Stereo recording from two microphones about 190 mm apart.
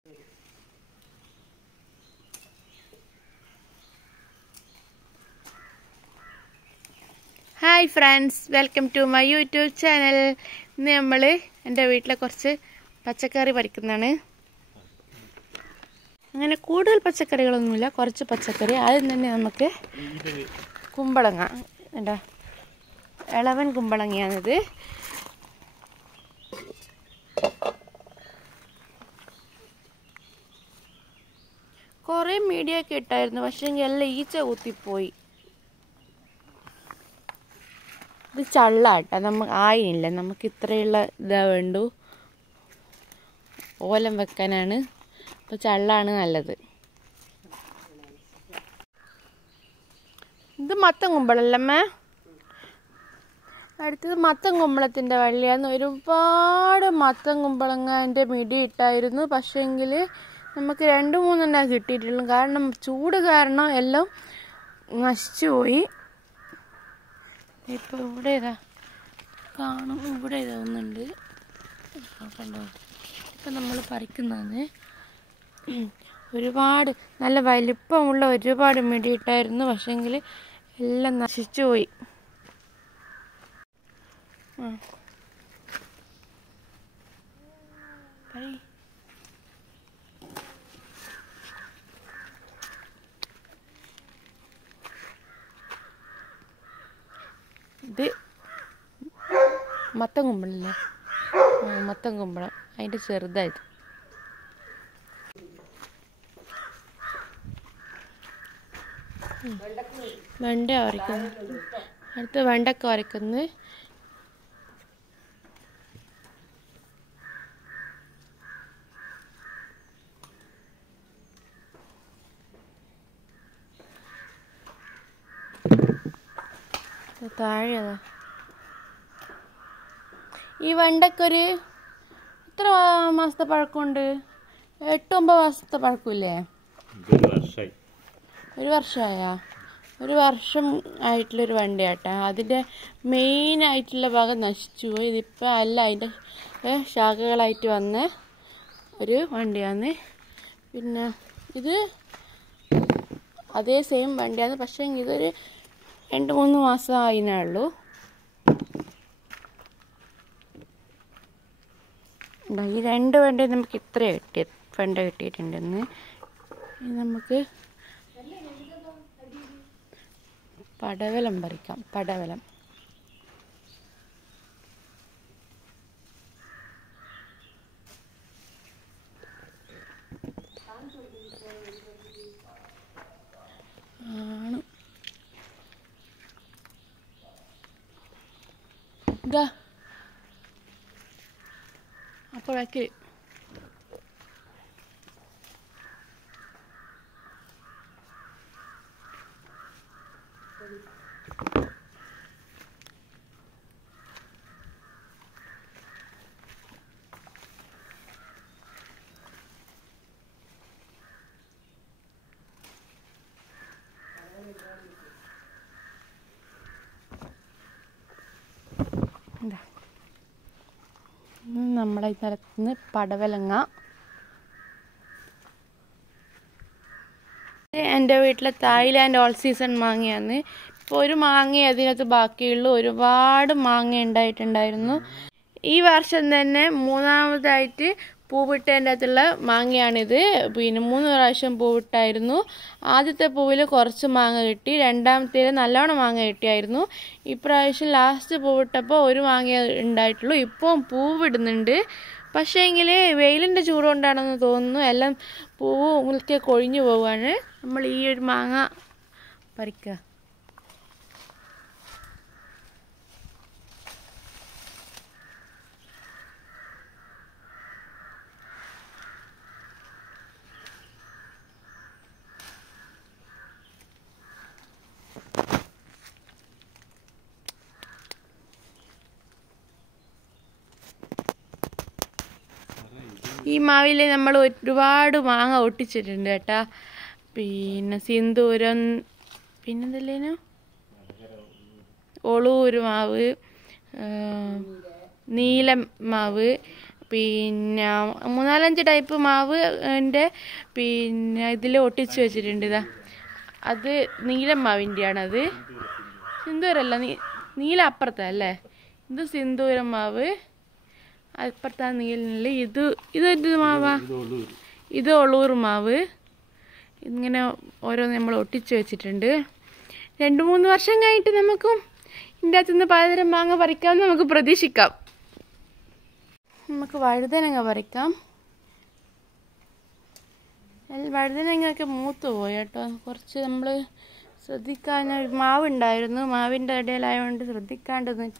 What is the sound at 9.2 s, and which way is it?
Speech, 50° left (ahead or behind).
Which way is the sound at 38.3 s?
25° left (ahead or behind).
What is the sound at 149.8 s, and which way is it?
Speech, 35° left (ahead or behind).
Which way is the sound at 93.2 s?
20° left (ahead or behind).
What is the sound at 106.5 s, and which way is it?
Crow, 25° left (ahead or behind).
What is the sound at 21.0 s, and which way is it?
Speech, 15° left (ahead or behind).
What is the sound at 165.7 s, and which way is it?
A woman's voice, 5° left (ahead or behind).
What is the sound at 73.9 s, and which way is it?
Speech, 15° left (ahead or behind).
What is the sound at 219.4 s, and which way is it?
Dog, 10° left (ahead or behind).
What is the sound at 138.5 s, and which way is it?
Speech, 25° left (ahead or behind).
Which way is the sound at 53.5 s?
15° left (ahead or behind).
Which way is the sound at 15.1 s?
65° right (ahead or behind).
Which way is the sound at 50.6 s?
15° left (ahead or behind).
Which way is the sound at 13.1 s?
5° left (ahead or behind).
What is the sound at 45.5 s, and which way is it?
Speech, 25° left (ahead or behind).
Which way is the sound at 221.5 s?
5° left (ahead or behind).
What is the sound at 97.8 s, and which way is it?
Duck, 60° right (ahead or behind).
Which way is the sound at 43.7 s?
20° left (ahead or behind).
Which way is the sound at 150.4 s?
15° left (ahead or behind).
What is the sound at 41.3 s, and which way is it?
Speech, 25° left (ahead or behind).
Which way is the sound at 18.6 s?
15° left (ahead or behind).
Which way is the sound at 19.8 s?
60° right (ahead or behind).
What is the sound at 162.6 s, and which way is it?
A woman's voice, 15° left (ahead or behind).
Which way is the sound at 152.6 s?
60° right (ahead or behind).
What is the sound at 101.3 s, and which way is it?
Speech, centre (ahead or behind).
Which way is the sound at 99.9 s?
20° left (ahead or behind).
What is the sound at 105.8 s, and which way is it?
Walk, 60° right (ahead or behind).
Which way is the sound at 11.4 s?
5° left (ahead or behind).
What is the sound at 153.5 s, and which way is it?
Speech, 20° left (ahead or behind).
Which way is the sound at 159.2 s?
55° right (ahead or behind).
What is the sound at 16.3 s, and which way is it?
Speech, 10° left (ahead or behind).